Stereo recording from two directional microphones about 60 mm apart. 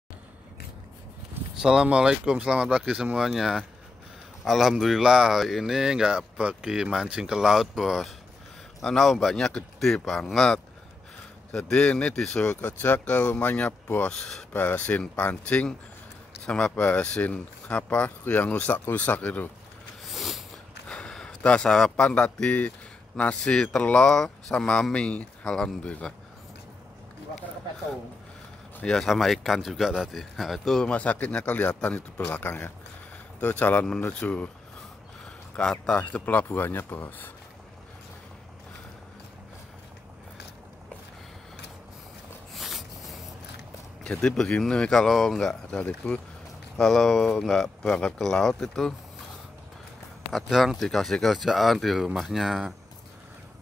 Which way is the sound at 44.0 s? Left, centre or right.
Centre.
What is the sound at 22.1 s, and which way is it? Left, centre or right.
Speech, centre.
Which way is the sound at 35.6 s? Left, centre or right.
Centre.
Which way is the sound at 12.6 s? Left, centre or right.
Left.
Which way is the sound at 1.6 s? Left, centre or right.
Centre.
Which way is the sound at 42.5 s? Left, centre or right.
Centre.